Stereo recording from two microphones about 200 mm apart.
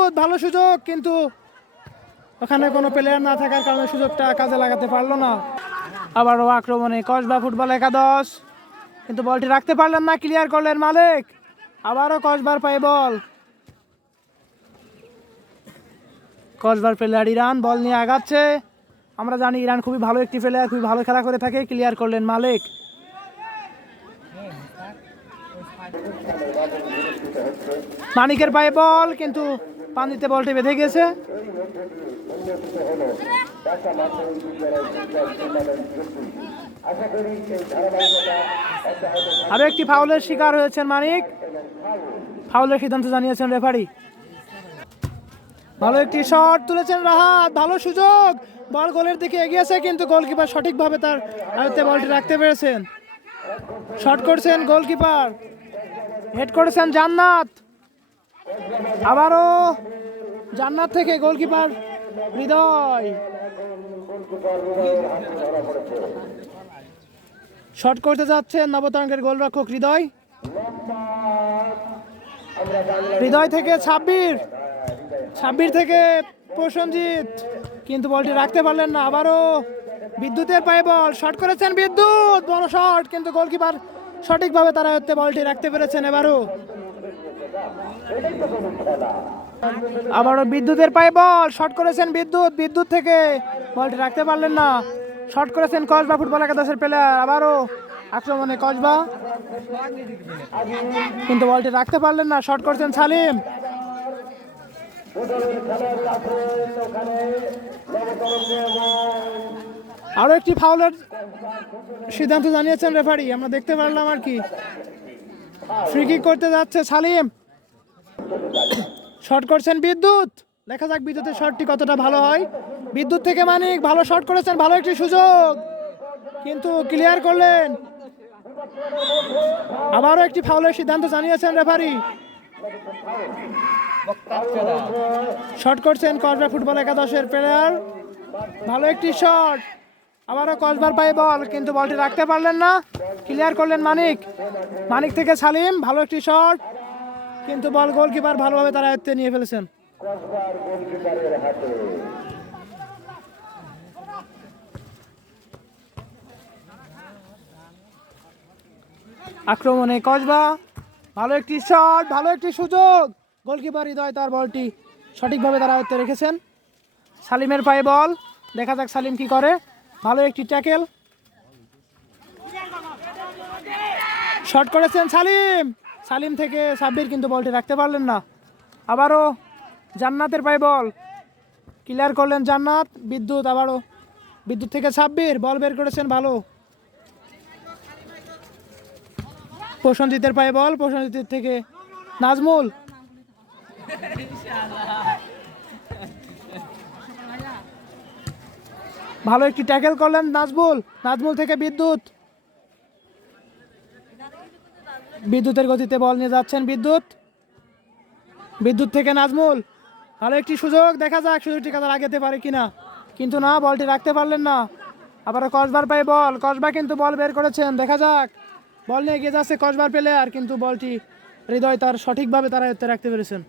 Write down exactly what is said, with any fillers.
ভালো সুযোগ, কিন্তু ওখানে কোনো প্লেয়ার না থাকার কারণে সুযোগটা কাজে লাগাতে পারলো না। আবারও আক্রমণে কসবা ফুটবল একাদশ, কিন্তু বলটি রাখতে পারলেন না, ক্লিয়ার করলেন মালিক। আবারও কসবার পায়ে বল, কসবার প্লেয়ার ইরান বল নিয়ে আগাচ্ছে। আমরা জানি ইরান খুবই ভালো একটি প্লেয়ার, খুবই ভালো খেলা করে থাকে। ক্লিয়ার করলেন মালিক। মানিকের পায়ে বল, কিন্তু পানিতে বলটি বেঁধে গেছে। আরো একটি ফাউলের শিকার হয়েছেন মানিক, ফাউলের সিদ্ধান্ত জানিয়েছেন রেফারি। ভালো একটি শট তুলেছেন রাহাত, ভালো সুযোগ, বল গোলের দিকে এগিয়েছে, কিন্তু গোলকিপার সঠিকভাবে তার আয়ত্তে বলটি রাখতে পেরেছেন। শট করছেন গোলকিপার, হেড করেছেন জান্নাত। আবারও জান্নাত থেকে গোলকিপার হৃদয়, শট করতে যাচ্ছেন নবতরঙ্গের গোলরক্ষক হৃদয়। হৃদয় থেকে ছাব্বির, ছাব্বির থেকে প্রসেনজিৎ, কিন্তু বলটি রাখতে পারলেন না। আবারও বিদ্যুতের পায়ে বল, শট করেছেন বিদ্যুৎ, বড় শট, কিন্তু গোলকিপার সঠিকভাবে তারা হচ্ছে বলটি রাখতে পেরেছেন। এবারও আবারও বিদ্যুতের পায়ে বল, শট করেছেন বিদ্যুৎ, বিদ্যুৎ থেকে বলটি রাখতে পারলেন না। শট করেছেন কসবা ফুটবল একাদশের প্লেয়ার। আবারও আক্রমণে কসবা, কিন্তু বলটি রাখতে পারলেন না। শট করছেন সালিম, আরো একটি ফাউলের সিদ্ধান্ত জানিয়েছেন রেফারি, আমরা দেখতে পারলাম আর কি। ফ্রি কিক করতে যাচ্ছে সালিম, শট করছেন বিদ্যুৎ, দেখা যাক বিদ্যুতের শটটি কতটা ভালো হয়। বিদ্যুৎ থেকে মানিক, ভালো শট করেছেন, ভালো একটি সুযোগ, কিন্তু ক্লিয়ার করলেন। আবারও একটি ফাউলের সিদ্ধান্ত জানিয়েছেন রেফারি। শট করছেন কসবা ফুটবল একাদশের প্লেয়ার, ভালো একটি শট। আবারও কসবার পায়ে বল, কিন্তু বলটি রাখতে পারলেন না, ক্লিয়ার করলেন মানিক। মানিক থেকে সালিম, ভালো একটি শট, কিন্তু বল গোলকিপার ভালোভাবে তারা আয়ত্তে নিয়ে ফেলেছেন। আক্রমণে কসবা, ভালো একটি শট, ভালো একটি সুযোগ, গোলকিপার হৃদয় তার বলটি সঠিকভাবে তারা আয়ত্তে রেখেছেন। সালিমের পায়ে বল, দেখা যাক সালিম কি করে। ভালো একটি ট্যাকেল, শট করেছেন সালিম, সালিম থেকে সাব্বির, কিন্তু বলটি রাখতে পারলেন না। আবারও জান্নাতের পায়ে বল, ক্লিয়ার করলেন জান্নাত। বিদ্যুৎ, আবারও বিদ্যুৎ থেকে সাব্বির, বল বের করেছেন ভালো। প্রসেনজিতের পায়ে বল, প্রসেনজিতের থেকে নাজমুল, ভালো একটি ট্যাকেল করলেন নাজমুল। নাজমুল থেকে বিদ্যুৎ, বিদ্যুতের গতিতে বল নিয়ে যাচ্ছেন বিদ্যুৎ, বিদ্যুৎ থেকে নাজমুল, ভালো একটি সুযোগ, দেখা যাক সুযোগটি কাজে লাগাতে পারে কিনা, কিন্তু না, বলটি রাখতে পারলেন না। আবার কসবার পায়ে বল, কসবা কিন্তু বল বের করেছেন, দেখা যাক। বল নিয়ে এগিয়ে যাচ্ছে কসবার প্লেয়ার, কিন্তু বলটি হৃদয় তার সঠিকভাবে তারা রাখতে পেরেছেন।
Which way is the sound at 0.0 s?
45° left (ahead or behind).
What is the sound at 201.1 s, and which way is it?
Speech, 15° left (ahead or behind).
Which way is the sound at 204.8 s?
40° left (ahead or behind).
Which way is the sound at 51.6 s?
55° left (ahead or behind).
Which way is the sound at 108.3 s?
25° left (ahead or behind).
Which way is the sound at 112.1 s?
35° left (ahead or behind).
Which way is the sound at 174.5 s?
35° left (ahead or behind).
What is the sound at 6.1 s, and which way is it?
A man's voice, 5° left (ahead or behind).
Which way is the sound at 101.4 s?
25° right (ahead or behind).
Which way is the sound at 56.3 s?
10° left (ahead or behind).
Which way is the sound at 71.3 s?
55° left (ahead or behind).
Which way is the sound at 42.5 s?
10° left (ahead or behind).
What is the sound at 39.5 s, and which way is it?
Speech, centre (ahead or behind).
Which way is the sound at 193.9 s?
40° left (ahead or behind).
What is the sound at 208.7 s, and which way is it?
Speech, 35° left (ahead or behind).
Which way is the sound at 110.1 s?
25° left (ahead or behind).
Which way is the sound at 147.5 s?
40° left (ahead or behind).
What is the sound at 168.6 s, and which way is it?
Speech, 5° left (ahead or behind).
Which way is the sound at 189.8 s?
45° left (ahead or behind).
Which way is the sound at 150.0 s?
20° left (ahead or behind).